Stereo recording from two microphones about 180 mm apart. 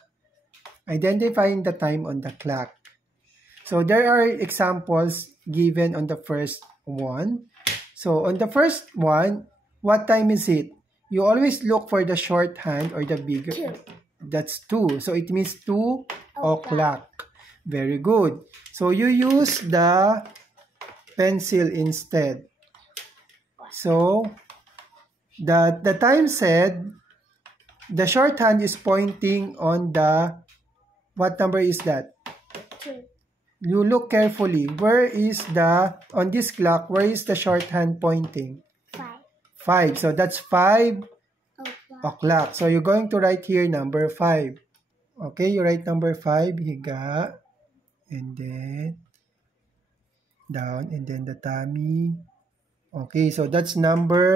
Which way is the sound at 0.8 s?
10° right (ahead or behind).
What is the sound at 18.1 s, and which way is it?
Speech, 10° right (ahead or behind).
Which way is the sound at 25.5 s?
15° right (ahead or behind).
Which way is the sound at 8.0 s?
5° right (ahead or behind).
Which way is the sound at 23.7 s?
15° right (ahead or behind).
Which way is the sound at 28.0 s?
15° right (ahead or behind).